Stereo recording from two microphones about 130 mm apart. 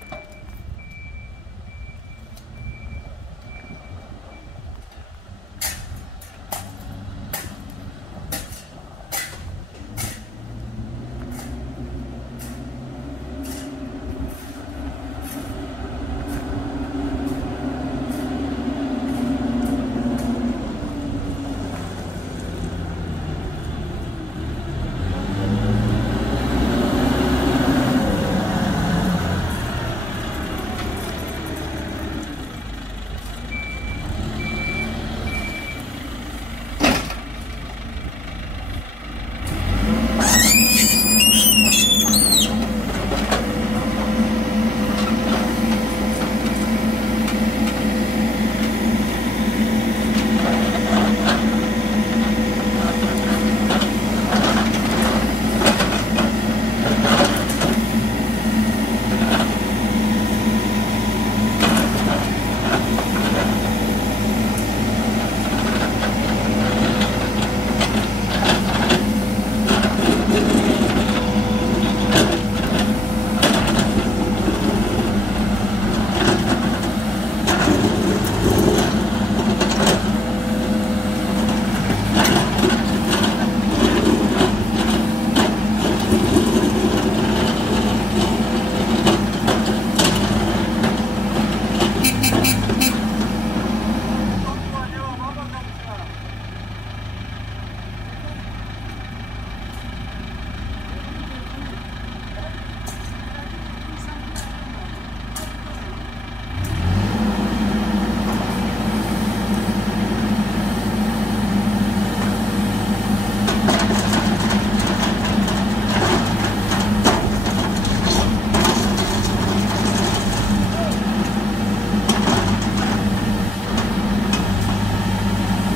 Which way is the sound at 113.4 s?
25° left (ahead or behind).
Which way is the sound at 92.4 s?
30° right (ahead or behind).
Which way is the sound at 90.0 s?
10° left (ahead or behind).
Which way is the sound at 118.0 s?
25° left (ahead or behind).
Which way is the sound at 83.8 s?
10° left (ahead or behind).